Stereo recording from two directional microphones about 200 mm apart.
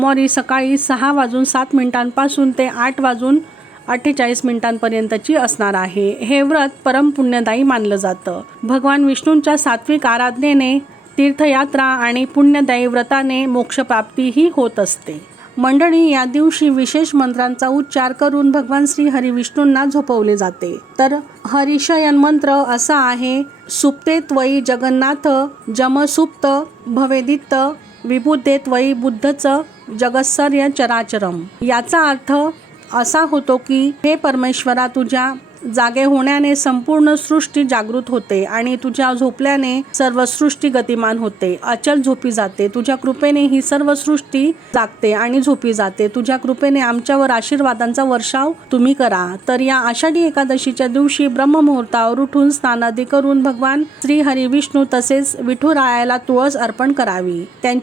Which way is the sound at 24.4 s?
15° right (ahead or behind).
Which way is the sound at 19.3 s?
10° right (ahead or behind).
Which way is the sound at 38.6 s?
10° right (ahead or behind).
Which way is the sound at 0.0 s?
5° right (ahead or behind).